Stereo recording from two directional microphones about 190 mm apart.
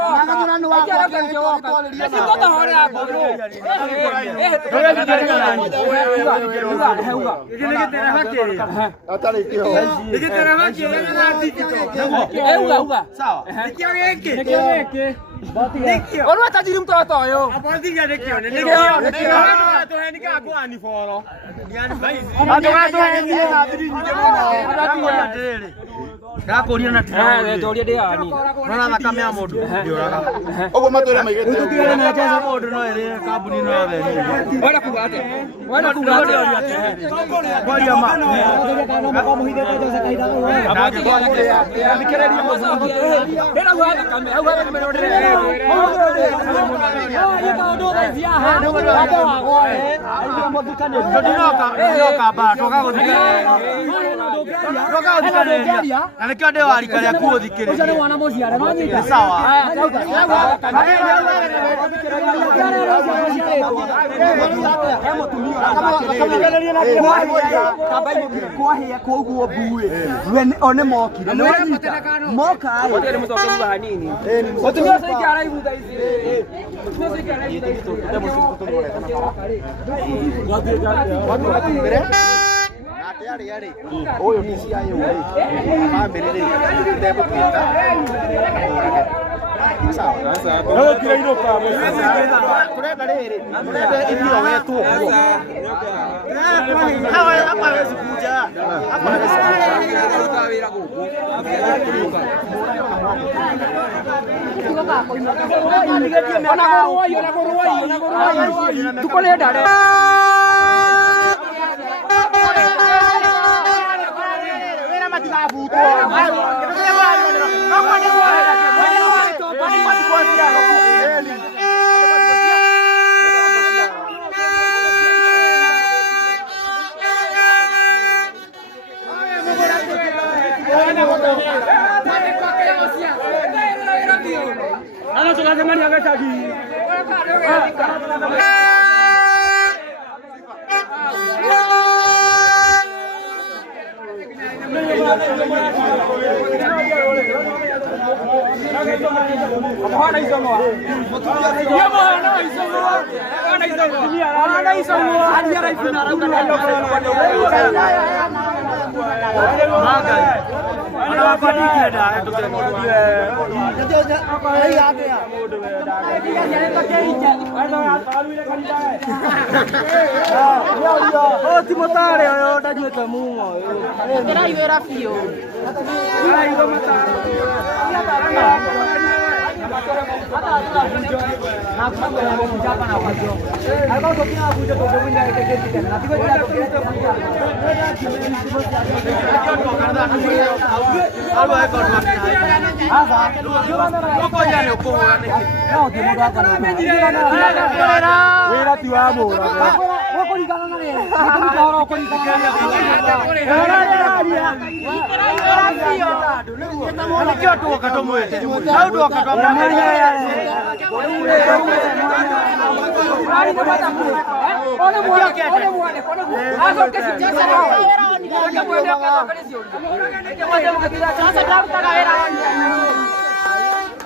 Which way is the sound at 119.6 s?
30° left (ahead or behind).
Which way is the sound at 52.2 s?
5° left (ahead or behind).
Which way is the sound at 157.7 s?
15° right (ahead or behind).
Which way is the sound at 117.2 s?
55° right (ahead or behind).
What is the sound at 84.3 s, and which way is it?
Speech, centre (ahead or behind).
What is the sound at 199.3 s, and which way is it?
Speech, 55° right (ahead or behind).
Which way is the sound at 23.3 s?
15° right (ahead or behind).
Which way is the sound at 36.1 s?
30° left (ahead or behind).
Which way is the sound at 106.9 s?
35° left (ahead or behind).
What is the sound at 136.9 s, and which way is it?
Speech, 50° left (ahead or behind).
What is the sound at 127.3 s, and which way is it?
Violin, 65° left (ahead or behind).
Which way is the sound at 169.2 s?
55° left (ahead or behind).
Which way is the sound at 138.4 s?
50° left (ahead or behind).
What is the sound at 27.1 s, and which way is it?
Speech, 25° left (ahead or behind).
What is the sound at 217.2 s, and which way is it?
Speech, 45° right (ahead or behind).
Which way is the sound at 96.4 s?
65° right (ahead or behind).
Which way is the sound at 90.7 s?
30° left (ahead or behind).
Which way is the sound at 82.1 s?
50° right (ahead or behind).